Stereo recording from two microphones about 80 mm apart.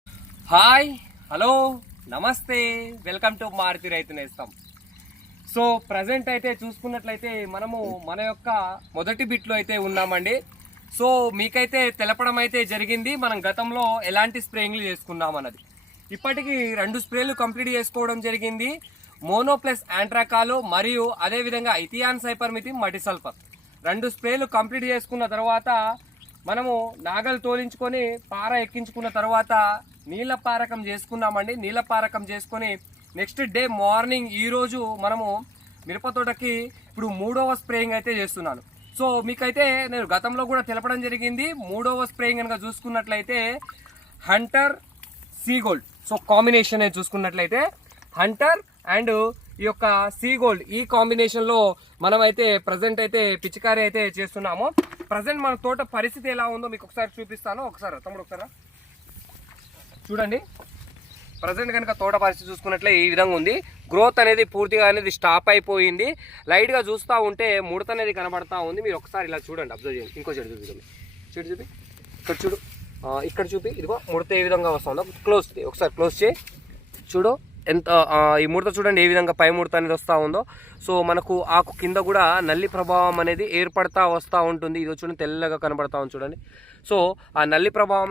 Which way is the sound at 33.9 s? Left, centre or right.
Right.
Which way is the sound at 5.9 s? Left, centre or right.
Right.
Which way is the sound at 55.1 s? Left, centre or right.
Right.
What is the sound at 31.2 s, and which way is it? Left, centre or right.
Speech, right.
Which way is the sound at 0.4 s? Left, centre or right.
Right.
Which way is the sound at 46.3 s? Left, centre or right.
Right.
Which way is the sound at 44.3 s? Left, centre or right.
Right.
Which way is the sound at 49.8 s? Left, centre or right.
Right.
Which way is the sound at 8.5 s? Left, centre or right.
Right.